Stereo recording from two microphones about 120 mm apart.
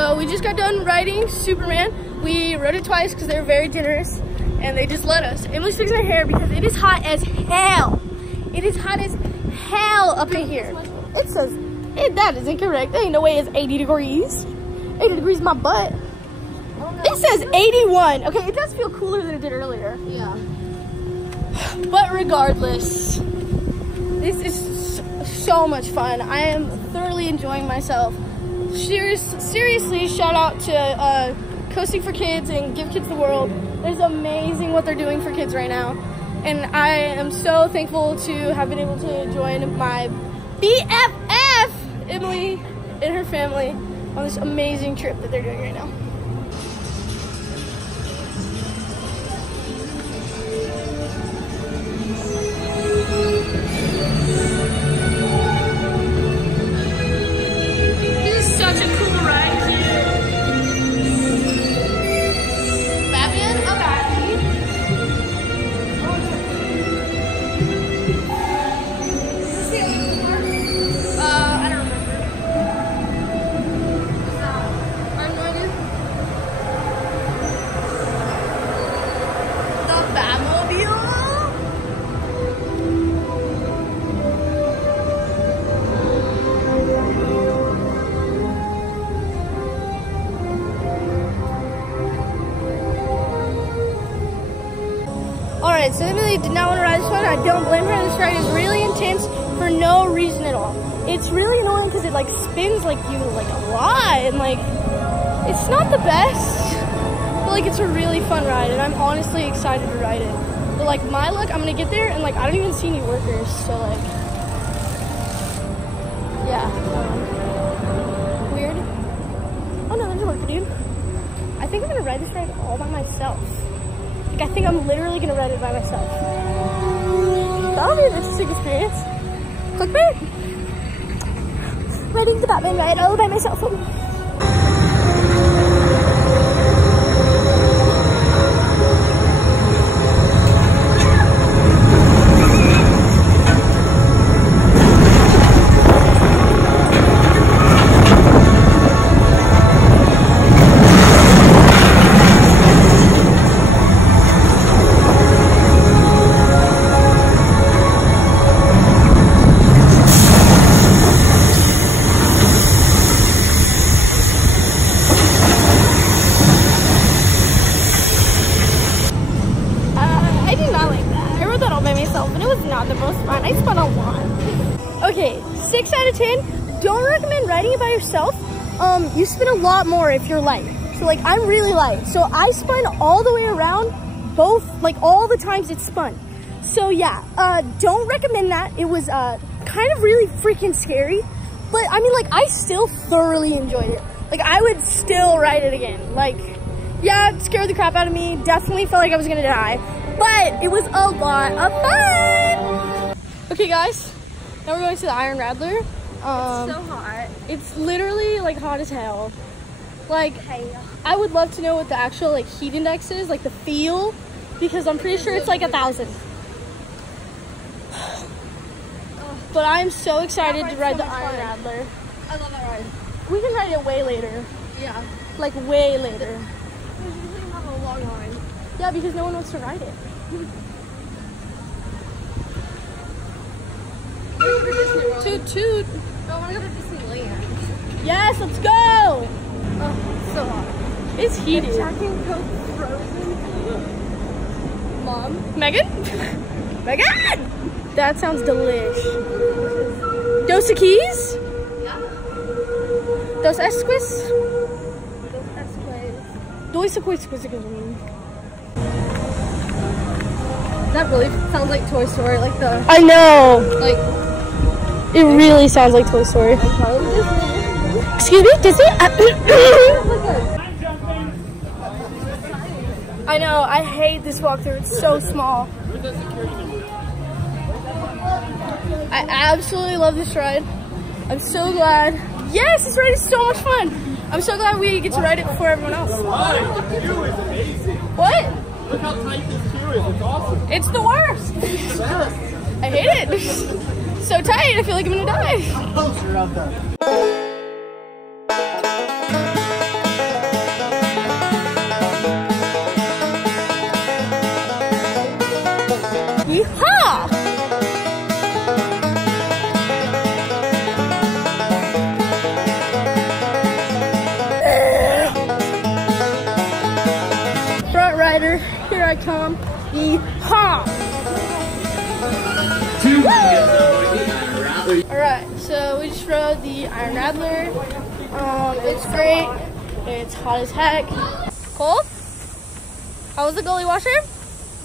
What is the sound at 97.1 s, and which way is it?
Music, 5° left (ahead or behind).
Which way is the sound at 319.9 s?
30° left (ahead or behind).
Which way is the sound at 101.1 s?
20° left (ahead or behind).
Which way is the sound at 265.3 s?
Centre (ahead or behind).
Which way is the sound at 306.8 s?
15° left (ahead or behind).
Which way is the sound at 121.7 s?
10° left (ahead or behind).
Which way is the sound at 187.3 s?
25° left (ahead or behind).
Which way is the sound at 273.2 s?
10° left (ahead or behind).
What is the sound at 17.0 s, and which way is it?
Speech, centre (ahead or behind).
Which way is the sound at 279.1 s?
Centre (ahead or behind).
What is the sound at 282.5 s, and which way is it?
A woman's voice, 10° left (ahead or behind).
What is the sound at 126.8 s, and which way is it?
Music, 30° right (ahead or behind).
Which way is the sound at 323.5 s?
Centre (ahead or behind).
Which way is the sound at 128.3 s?
15° left (ahead or behind).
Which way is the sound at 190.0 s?
25° left (ahead or behind).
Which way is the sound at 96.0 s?
5° left (ahead or behind).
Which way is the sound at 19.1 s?
15° right (ahead or behind).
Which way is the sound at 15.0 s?
20° right (ahead or behind).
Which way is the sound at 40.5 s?
5° right (ahead or behind).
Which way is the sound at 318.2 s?
30° left (ahead or behind).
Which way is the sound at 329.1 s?
5° right (ahead or behind).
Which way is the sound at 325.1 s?
Centre (ahead or behind).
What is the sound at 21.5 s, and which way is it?
Speech, centre (ahead or behind).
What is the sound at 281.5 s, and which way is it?
A woman's voice, 35° left (ahead or behind).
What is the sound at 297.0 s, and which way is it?
Music, centre (ahead or behind).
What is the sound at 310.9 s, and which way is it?
Music, centre (ahead or behind).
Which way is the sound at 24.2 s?
5° left (ahead or behind).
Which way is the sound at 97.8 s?
5° left (ahead or behind).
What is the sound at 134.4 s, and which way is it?
Vehicle, 20° right (ahead or behind).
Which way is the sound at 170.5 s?
10° left (ahead or behind).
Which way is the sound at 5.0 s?
5° left (ahead or behind).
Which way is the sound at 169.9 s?
5° left (ahead or behind).